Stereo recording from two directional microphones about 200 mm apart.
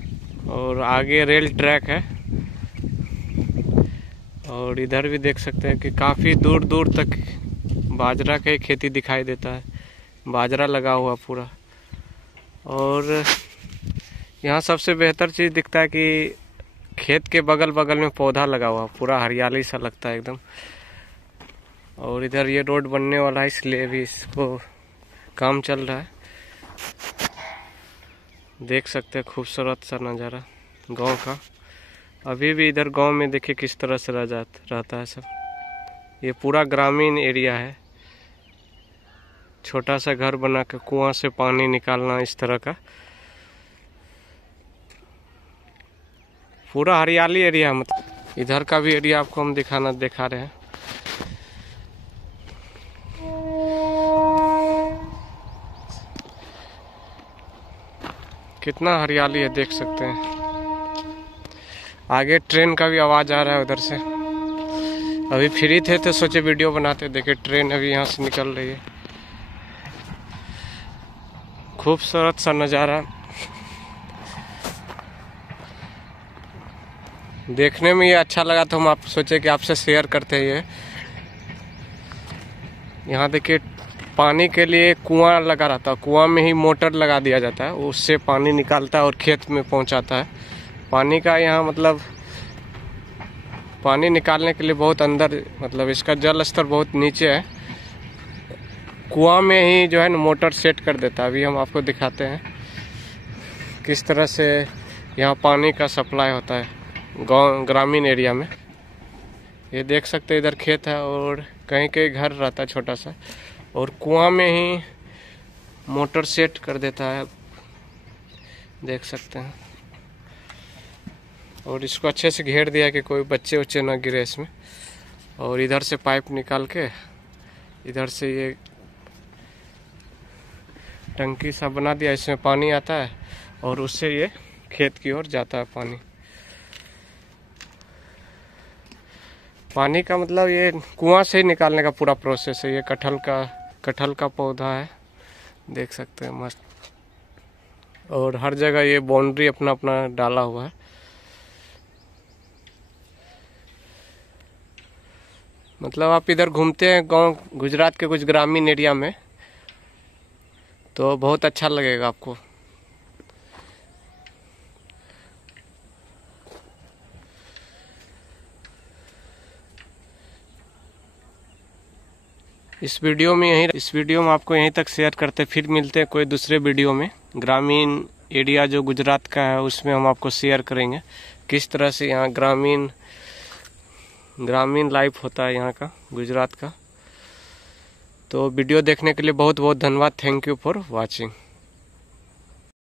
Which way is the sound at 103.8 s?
15° right (ahead or behind).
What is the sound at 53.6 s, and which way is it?
Wind instrument, 5° right (ahead or behind).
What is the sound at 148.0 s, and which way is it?
Speech, centre (ahead or behind).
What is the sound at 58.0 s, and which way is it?
Speech, centre (ahead or behind).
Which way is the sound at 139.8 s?
5° right (ahead or behind).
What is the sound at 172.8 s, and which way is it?
Speech, 5° left (ahead or behind).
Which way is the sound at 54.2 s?
15° right (ahead or behind).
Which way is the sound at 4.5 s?
5° left (ahead or behind).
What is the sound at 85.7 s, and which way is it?
Speech, 10° right (ahead or behind).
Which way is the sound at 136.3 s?
10° right (ahead or behind).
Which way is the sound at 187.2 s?
Centre (ahead or behind).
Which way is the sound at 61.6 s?
5° right (ahead or behind).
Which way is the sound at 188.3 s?
Centre (ahead or behind).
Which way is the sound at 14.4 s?
Centre (ahead or behind).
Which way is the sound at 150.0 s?
Centre (ahead or behind).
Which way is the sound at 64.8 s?
10° right (ahead or behind).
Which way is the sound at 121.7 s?
Centre (ahead or behind).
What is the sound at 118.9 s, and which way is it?
Speech, centre (ahead or behind).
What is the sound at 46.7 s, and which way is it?
Speech, centre (ahead or behind).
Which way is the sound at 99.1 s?
10° left (ahead or behind).